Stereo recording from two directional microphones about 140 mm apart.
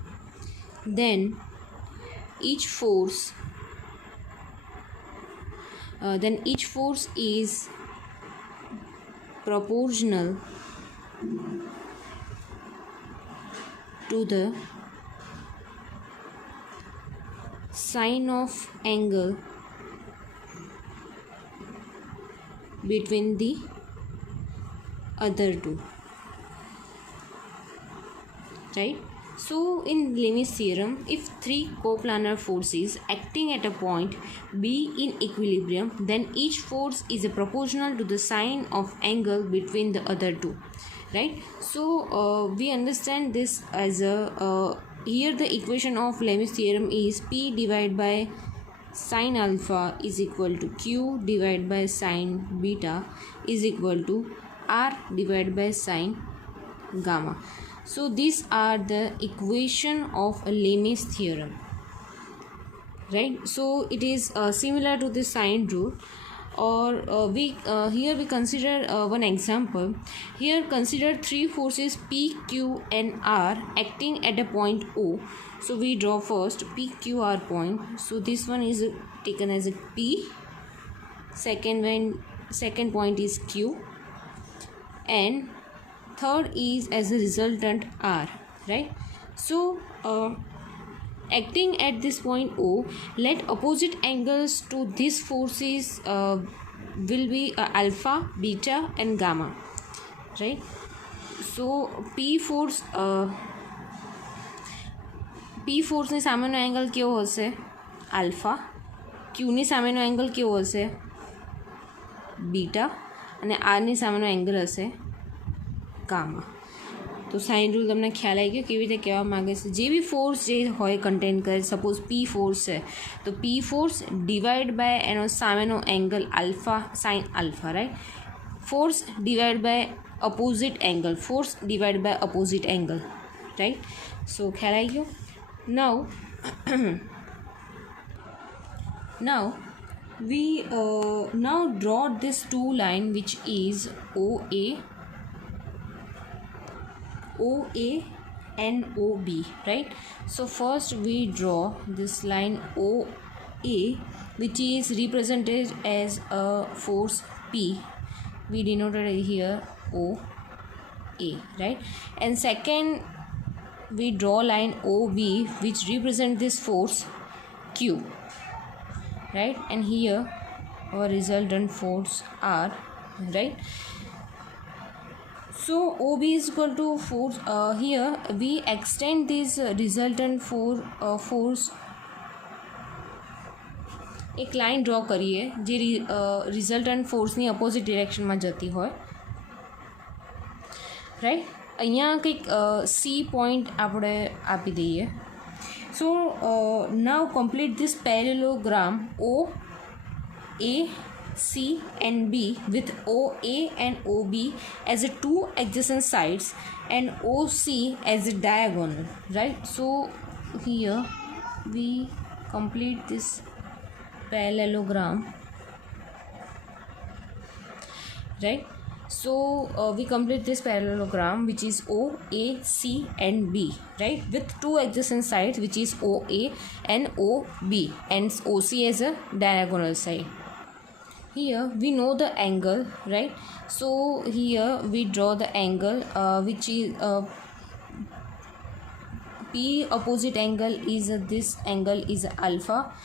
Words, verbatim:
Then each force uh, then each force is proportional to the sine of angle between the other two, right? So in Lewis theorem, if three coplanar forces acting at a point be in equilibrium, then each force is proportional to the sine of angle between the other two, right? So uh, we understand this as a uh, here the equation of Lewis theorem is P divided by sine alpha is equal to Q divided by sine beta is equal to R divided by sine gamma. So these are the equation of a Lewis theorem, right? So it is uh, similar to the sine rule. Or uh, we uh, here we consider uh, one example. Here consider three forces P, Q and R acting at a point O. So we draw first P Q R point. So this one is taken as a P, second one second point is Q, and third is as a resultant R, right? So uh, acting at this point O, let opposite angles to these forces uh, will be uh, alpha, beta and gamma, right? So P force uh, P force ની સામેનો angle કેવો હશે? Alpha. Q ની સામેનો angle કેવો હશે? Beta. અને R ની સામેનો એંગલ હશે ગામા. તો સાઇન રૂલ તમને ખ્યાલ આવી ગયો કેવી રીતે કહેવા માગે છે. જે બી ફોર્સ જે હોય કન્ટેન કરે, સપોઝ પી ફોર્સ છે તો પી ફોર્સ ડિવાઈડ બાય એનો સામેનો angle alpha sine alpha, right. Force divide by opposite angle, force divide by opposite angle, right. સો ખ્યાલ આવી ગયો. નાઉ નાઉ we uh, now draw this two line which is O A O A and O B, right? So first we draw this line O A which is represented as a force P. We denoted here O A, right? And second we draw line O B which represent this force Q, right? And here our resultant force R, right? So O B is equal to force. Uh, here we extend this uh, resultant for uh, force. एक line draw करिए जे रिजल्टન્ટ फोर्सनी opposite डिरेक्शનમાં જતી હોય, right. અહીંયા કંઈક सी point આપણે આપી દઈએ. So uh, now complete this parallelogram O A C and B with O A and O B as a two adjacent sides and O C as a diagonal, right? So here we complete this parallelogram, right? So uh, we complete this parallelogram which is O A C and B, right, with two adjacent sides which is O A and O B and O C as a diagonal side. Here we know the angle, right? So here we draw the angle uh, which is uh, P opposite angle is uh, this angle is alpha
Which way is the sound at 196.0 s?
50° left (ahead or behind).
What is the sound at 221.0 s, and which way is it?
A woman's voice, 15° left (ahead or behind).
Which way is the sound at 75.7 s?
35° left (ahead or behind).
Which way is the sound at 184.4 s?
40° left (ahead or behind).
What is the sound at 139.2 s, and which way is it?
Speech, 35° left (ahead or behind).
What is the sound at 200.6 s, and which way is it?
A woman's voice, 40° left (ahead or behind).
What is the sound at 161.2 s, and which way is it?
A woman's voice, 40° left (ahead or behind).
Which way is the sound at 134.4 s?
50° left (ahead or behind).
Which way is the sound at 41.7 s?
35° left (ahead or behind).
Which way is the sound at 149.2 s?
40° left (ahead or behind).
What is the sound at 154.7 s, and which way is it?
Speech, 35° left (ahead or behind).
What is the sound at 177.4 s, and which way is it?
A woman's voice, 35° left (ahead or behind).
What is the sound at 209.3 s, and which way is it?
A woman's voice, 35° left (ahead or behind).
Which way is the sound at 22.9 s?
30° left (ahead or behind).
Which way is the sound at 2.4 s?
25° left (ahead or behind).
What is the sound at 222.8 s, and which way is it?
A woman's voice, 45° left (ahead or behind).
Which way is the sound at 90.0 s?
40° left (ahead or behind).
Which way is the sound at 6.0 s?
40° left (ahead or behind).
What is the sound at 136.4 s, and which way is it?
Speech, 65° left (ahead or behind).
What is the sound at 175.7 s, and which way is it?
A woman's voice, 45° left (ahead or behind).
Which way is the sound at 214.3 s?
45° left (ahead or behind).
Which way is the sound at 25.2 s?
30° left (ahead or behind).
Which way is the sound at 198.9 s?
35° left (ahead or behind).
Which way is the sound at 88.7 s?
25° left (ahead or behind).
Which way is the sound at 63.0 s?
30° left (ahead or behind).